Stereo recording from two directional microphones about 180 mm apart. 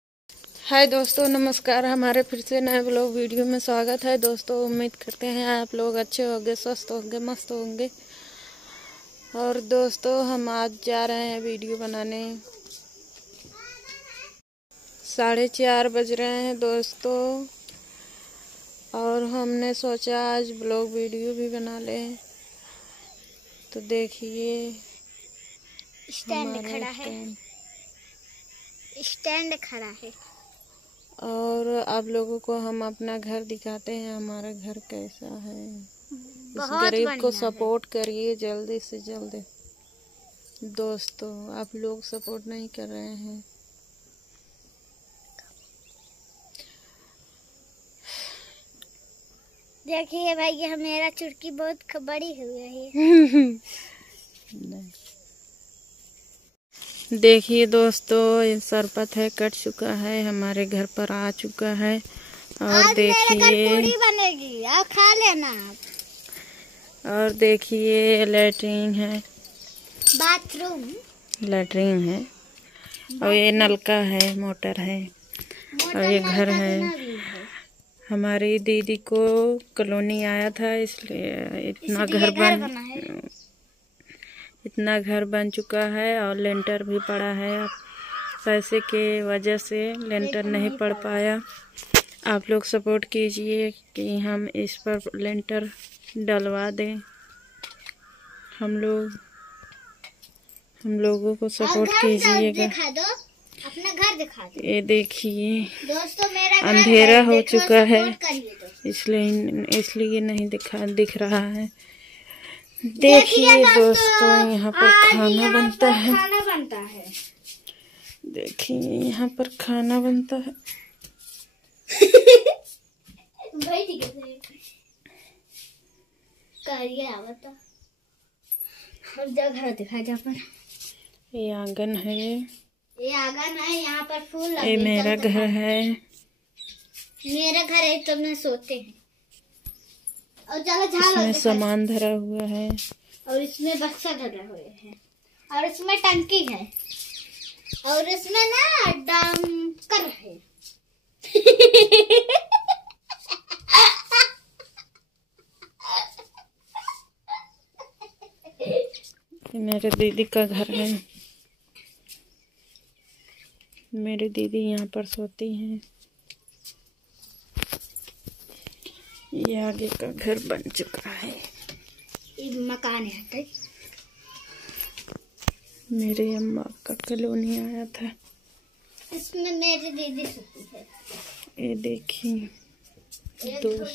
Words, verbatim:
हाय दोस्तों, नमस्कार। हमारे फिर से नए ब्लॉग वीडियो में स्वागत है। दोस्तों, उम्मीद करते हैं आप लोग अच्छे होंगे, स्वस्थ होंगे, मस्त होंगे। और दोस्तों, हम आज जा रहे हैं वीडियो बनाने। साढ़े चार बज रहे हैं दोस्तों, और हमने सोचा आज ब्लॉग वीडियो भी बना लें। तो देखिए, स्टैंड खड़ा है, स्टैंड खड़ा है। और आप लोगों को हम अपना घर दिखाते हैं, हमारा घर कैसा है। इस गरीब को सपोर्ट करिए जल्दी से जल्दी। दोस्तों, आप लोग सपोर्ट नहीं कर रहे हैं। देखिए भाई, ये मेरा चुटकी बहुत बड़ी हुई है। देखिए दोस्तों, ये सरपत है, कट चुका है, हमारे घर पर आ चुका है। और देखिए, पूरी बनेगी, आप खा लेना। और देखिए, लैट्रिन है, बाथरूम, लैट्रिन है, और ये नलका है, मोटर है, और ये घर है। हमारी दीदी को कॉलोनी आया था, इसलिए इतना घर बन इतना घर बन चुका है। और लेंटर भी पड़ा है, पैसे के वजह से लेंटर नहीं पड़ पाया। आप लोग सपोर्ट कीजिए कि हम इस पर लेंटर डलवा दें। हम लोग हम लोगों को सपोर्ट कीजिएगा। अपना घर दिखा दो। ये देखिए दोस्तों, मेरा अंधेरा हो चुका है, इसलिए इसलिए नहीं दिखा दिख रहा है। देखिए दोस्तों, यहाँ पर खाना बनता है, खाना बनता है। देखिए, यहाँ पर खाना बनता है। जगह दिखा जा पर ये आंगन है, ये आंगन है, यहाँ पर फूल लगे। ये मेरा घर है, मेरा घर है, तो मैं सोते हैं। और इसमें सामान धरा हुआ है, और इसमें बक्सा धरा हुए है, और इसमें टंकी है, और इसमें ना डंकर है। मेरे दीदी का घर है, मेरी दीदी यहाँ पर सोती हैं। ये आगे का घर बन चुका है, ये मकान है। मेरे अम्मा का कॉलोनी आया था, इसमें मेरी दीदी सोती है। ये देखिए दोस्त।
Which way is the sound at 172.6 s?
35° right (ahead or behind).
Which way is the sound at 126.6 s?
25° left (ahead or behind).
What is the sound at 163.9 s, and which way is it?
Speech, centre (ahead or behind).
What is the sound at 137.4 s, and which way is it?
Child singing, 45° right (ahead or behind).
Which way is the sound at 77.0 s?
5° right (ahead or behind).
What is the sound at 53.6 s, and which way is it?
Speech, 5° right (ahead or behind).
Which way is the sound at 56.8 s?
20° left (ahead or behind).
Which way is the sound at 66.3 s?
5° right (ahead or behind).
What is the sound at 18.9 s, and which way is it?
Speech, 5° left (ahead or behind).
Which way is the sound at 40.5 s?
5° left (ahead or behind).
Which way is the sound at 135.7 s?
5° left (ahead or behind).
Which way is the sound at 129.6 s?
55° left (ahead or behind).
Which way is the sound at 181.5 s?
5° right (ahead or behind).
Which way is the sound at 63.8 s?
30° right (ahead or behind).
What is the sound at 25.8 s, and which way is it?
Speech, centre (ahead or behind).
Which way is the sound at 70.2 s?
5° right (ahead or behind).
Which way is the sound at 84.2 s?
10° right (ahead or behind).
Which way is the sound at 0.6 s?
Centre (ahead or behind).